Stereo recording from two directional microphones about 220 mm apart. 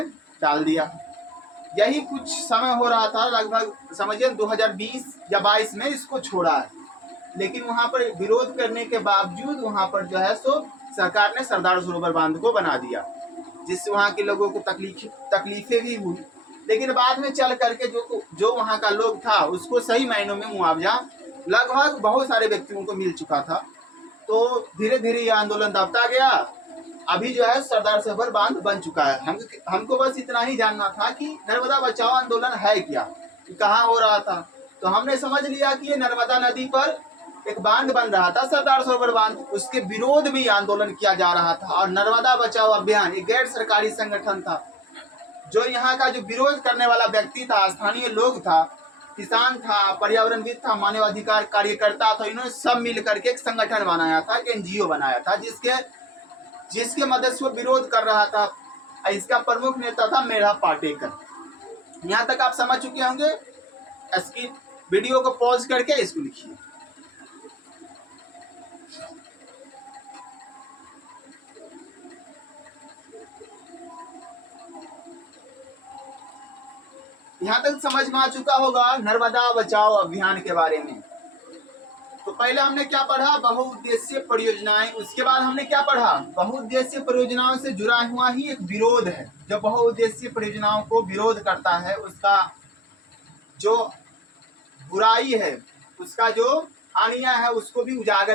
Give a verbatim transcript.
डाल दिया। यही कुछ समय हो रहा था, लगभग समझिए दो हज़ार बीस या बाईस में इसको छोड़ा है, लेकिन वहाँ पर विरोध करने के बावजूद वहाँ पर जो है सो सरकार ने सरदार सरोवर बांध को बना दिया, जिससे वहाँ के लोगों को तकलीफ तकलीफें भी हुई। लेकिन बाद में चल करके जो जो वहाँ का लोग था उसको सही मायनों में मुआवजा लगभग बहुत सारे व्यक्तियों को मिल चुका था। तो धीरे धीरे यह आंदोलन दबता गया। अभी जो है सरदार सरोवर बांध बन चुका है। हम हमको बस इतना ही जानना था कि नर्मदा बचाओ आंदोलन है क्या, कि कहाँ हो रहा था। तो हमने समझ लिया कि ये नर्मदा नदी पर एक बांध बन रहा था, सरदार सरोवर बांध, उसके विरोध में आंदोलन किया जा रहा था। और नर्मदा बचाओ अभियान एक गैर सरकारी संगठन था, जो यहाँ का जो विरोध करने वाला व्यक्ति था, स्थानीय लोग था, किसान था, पर्यावरणविद था, मानवाधिकार कार्यकर्ता था, इन्होंने सब मिल करके एक संगठन बनाया था, एक एनजीओ बनाया था, जिसके जिसके मदद से वो विरोध कर रहा था। इसका प्रमुख नेता था मेधा पाटेकर। यहाँ तक आप समझ चुके होंगे। इसकी वीडियो को पॉज करके इसको लिखिए। यहाँ तक समझ में आ चुका होगा नर्मदा बचाओ अभियान के बारे में। तो पहले हमने क्या पढ़ा, बहुउद्देशीय परियोजनाएं। उसके बाद हमने क्या पढ़ा, बहुउद्देशीय परियोजनाओं से जुड़ा हुआ ही एक विरोध है। जो बहुउद्देशीय परियोजनाओं को विरोध करता है, उसका जो बुराई है, उसका जो हानियां है, उसको भी उजागर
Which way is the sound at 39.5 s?
5° right (ahead or behind).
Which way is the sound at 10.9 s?
10° right (ahead or behind).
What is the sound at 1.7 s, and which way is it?
A man's voice, centre (ahead or behind).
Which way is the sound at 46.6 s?
10° right (ahead or behind).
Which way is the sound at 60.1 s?
15° right (ahead or behind).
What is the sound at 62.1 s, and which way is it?
A woman's voice, 15° right (ahead or behind).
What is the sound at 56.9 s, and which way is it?
Speech, 20° right (ahead or behind).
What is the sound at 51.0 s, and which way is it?
Speech, 10° right (ahead or behind).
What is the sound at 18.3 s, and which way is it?
Speech, 5° right (ahead or behind).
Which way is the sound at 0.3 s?
20° right (ahead or behind).